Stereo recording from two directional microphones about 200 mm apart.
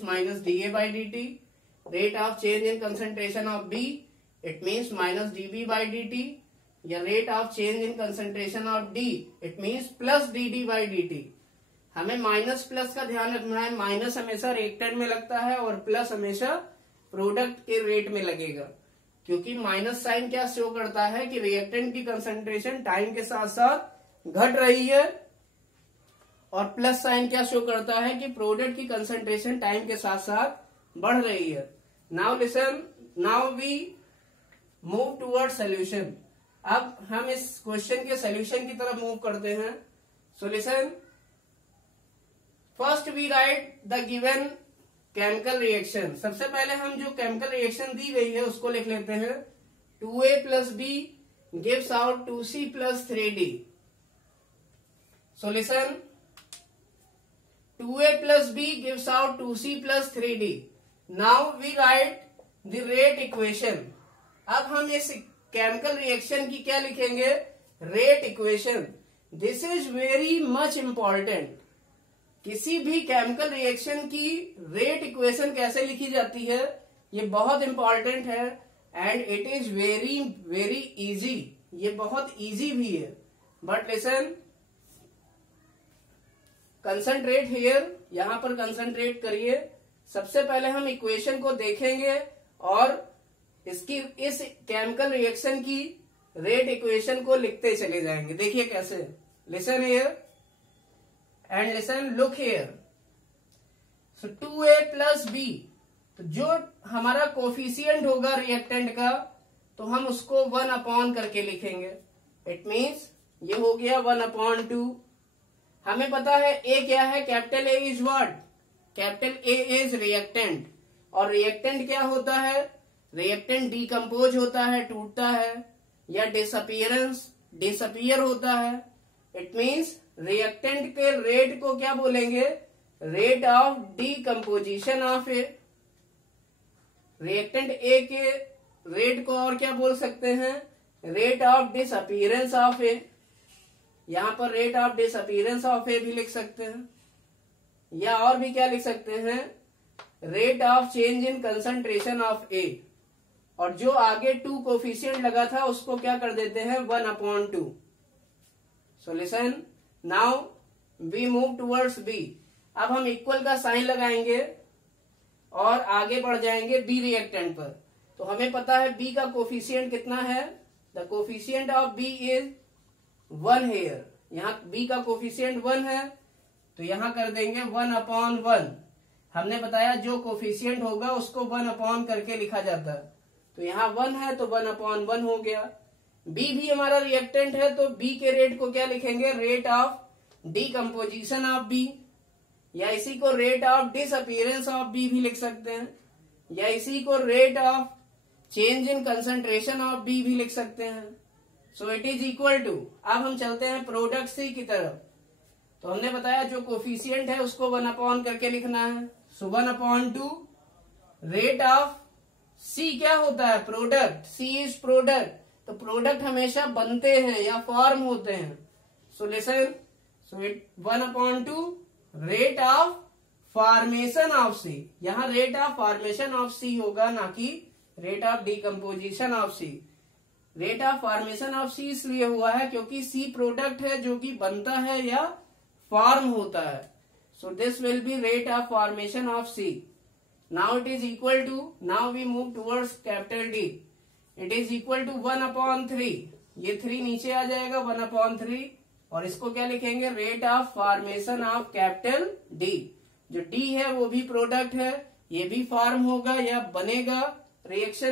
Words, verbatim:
minus dA by dt. Rate of change in concentration of B, it means minus dB by dt. या rate of change in concentration of D, it means plus dd by dt. हमें minus plus का ध्यान रखना है, minus हमेशा reactant में लगता है और प्लस हमेशा प्रोडक्ट के रेट में लगेगा, क्योंकि माइनस साइन क्या शो करता है कि रिएक्टेंट की कंसंट्रेशन टाइम के साथ साथ घट रही है, और प्लस साइन क्या शो करता है कि प्रोडक्ट की कंसंट्रेशन टाइम के साथ साथ बढ़ रही है. Now listen, now we move toward solution. अब हम इस क्वेश्चन के सोल्यूशन की तरफ मूव करते हैं. So listen, first we write the given chemical reaction. सबसे पहले हम जो केमिकल रिएक्शन दी गई है उसको लिख लेते हैं. To A plus D gives out to C plus three D. So listen, to A plus B gives out to C plus three D. Now we write the rate equation. अब हम इस chemical reaction की क्या लिखेंगे? Rate equation. This is very much important. किसी भी chemical reaction की rate equation कैसे लिखी जाती है, ये बहुत इंपॉर्टेंट है, and it is very very easy. ये बहुत इजी भी है, बट लिसन, कंसंट्रेट हियर. यहां पर कंसंट्रेट करिए. सबसे पहले हम इक्वेशन को देखेंगे और इसकी इस केमिकल रिएक्शन की रेट इक्वेशन को लिखते चले जाएंगे. देखिए कैसे. Listen here and listen, look here. So to A plus B, तो जो हमारा कोफिशिएंट होगा रिएक्टेंट का, तो हम उसको वन अपॉन करके लिखेंगे. इट मीन्स ये हो गया वन अपॉन टू. हमें पता है ए क्या है? Capital A is what? Capital A is reactant. और रिएक्टेंट क्या होता है? रिएक्टेंट डिकम्पोज होता है, टूटता है, या डिसअपियरेंस डिसअपियर होता है. इट मीन्स रिएक्टेंट के रेट को क्या बोलेंगे? Rate of decomposition of A. Reactant A के रेट को और क्या बोल सकते हैं? रेट ऑफ डिसअपियरेंस ऑफ ए. यहां पर रेट ऑफ डिसअपियरेंस ऑफ ए भी लिख सकते हैं, या और भी क्या लिख सकते हैं? Rate of change in concentration of ए. और जो आगे टू कोफिशिएंट लगा था उसको क्या कर देते हैं? One upon two. So listen, now we move towards B. अब हम इक्वल का साइन लगाएंगे और आगे बढ़ जाएंगे बी रिएक्टेंट पर. तो हमें पता है बी का कोफिशिएंट कितना है? The coefficient of B is one hair. यहाँ बी का कोफिशिएंट वन है, तो यहां कर देंगे वन अपॉन वन. हमने बताया जो कोफिशिएंट होगा उसको वन अपॉन करके लिखा जाता है, तो यहाँ वन है तो वन अपॉन वन हो गया. बी भी हमारा रिएक्टेंट है, तो बी के रेट को क्या लिखेंगे? Rate of decomposition of B, या इसी को rate of disappearance of B भी लिख सकते हैं, या इसी को rate of change in concentration of B भी लिख सकते हैं. So it is equal to. अब हम चलते हैं प्रोडक्ट सी की तरफ. तो हमने बताया जो कोफिशिएंट है उसको वन अपॉन करके लिखना है. So one upon two rate of सी क्या होता है? प्रोडक्ट. C is product. तो प्रोडक्ट हमेशा बनते हैं या फॉर्म होते हैं. So listen, so it one upon two rate of formation of सी. यहां रेट ऑफ फॉर्मेशन ऑफ सी होगा, ना कि rate of decomposition of C. Rate of formation of सी इसलिए हुआ है क्योंकि सी प्रोडक्ट है जो कि बनता है या फॉर्म होता है. So this will be rate of formation of C. Now it is equal to, now we move towards capital D. It is equal to one upon three. ये थ्री नीचे आ जाएगा, वन अपॉन थ्री, और इसको क्या लिखेंगे? Rate of formation of capital D. जो D है वो भी प्रोडक्ट है, ये भी फॉर्म होगा या बनेगा रिएक्शन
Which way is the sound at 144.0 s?
15° left (ahead or behind).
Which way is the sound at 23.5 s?
10° right (ahead or behind).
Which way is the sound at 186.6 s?
20° left (ahead or behind).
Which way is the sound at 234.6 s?
25° left (ahead or behind).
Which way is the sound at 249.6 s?
10° left (ahead or behind).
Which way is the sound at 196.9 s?
15° left (ahead or behind).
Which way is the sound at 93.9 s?
10° left (ahead or behind).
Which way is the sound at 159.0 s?
25° left (ahead or behind).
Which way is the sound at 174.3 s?
10° left (ahead or behind).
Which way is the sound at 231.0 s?
15° left (ahead or behind).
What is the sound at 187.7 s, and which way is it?
A woman's voice, 20° left (ahead or behind).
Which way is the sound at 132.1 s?
15° left (ahead or behind).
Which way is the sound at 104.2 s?
15° left (ahead or behind).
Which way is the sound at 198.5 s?
25° left (ahead or behind).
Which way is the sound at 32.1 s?
Centre (ahead or behind).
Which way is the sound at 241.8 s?
25° left (ahead or behind).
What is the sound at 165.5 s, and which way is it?
A man's voice, 15° left (ahead or behind).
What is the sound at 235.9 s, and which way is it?
Speech, 30° left (ahead or behind).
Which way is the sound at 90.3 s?
20° left (ahead or behind).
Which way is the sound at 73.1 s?
15° right (ahead or behind).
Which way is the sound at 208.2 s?
25° left (ahead or behind).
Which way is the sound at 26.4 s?
10° left (ahead or behind).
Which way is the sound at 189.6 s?
10° left (ahead or behind).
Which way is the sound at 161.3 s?
10° left (ahead or behind).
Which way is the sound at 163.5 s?
10° left (ahead or behind).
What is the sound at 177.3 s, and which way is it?
A man's voice, 15° left (ahead or behind).